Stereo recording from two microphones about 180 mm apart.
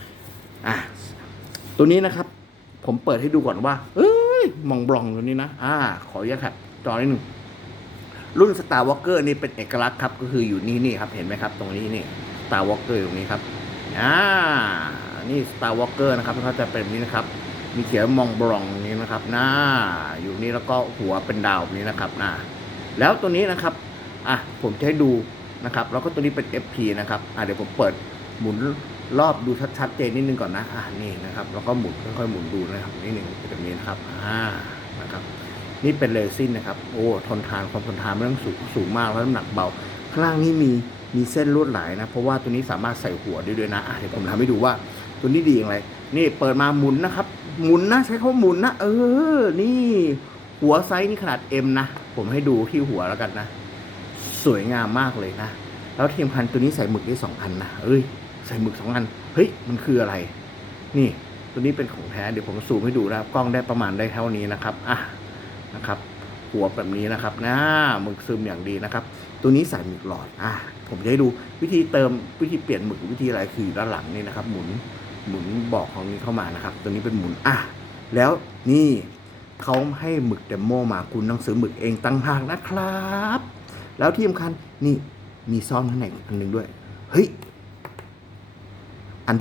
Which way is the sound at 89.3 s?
20° left (ahead or behind).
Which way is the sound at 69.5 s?
20° left (ahead or behind).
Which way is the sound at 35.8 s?
10° left (ahead or behind).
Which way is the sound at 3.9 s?
35° left (ahead or behind).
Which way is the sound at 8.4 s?
15° left (ahead or behind).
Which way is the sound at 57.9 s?
10° left (ahead or behind).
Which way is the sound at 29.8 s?
10° left (ahead or behind).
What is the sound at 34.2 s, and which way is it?
Speech, 10° left (ahead or behind).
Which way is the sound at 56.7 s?
25° left (ahead or behind).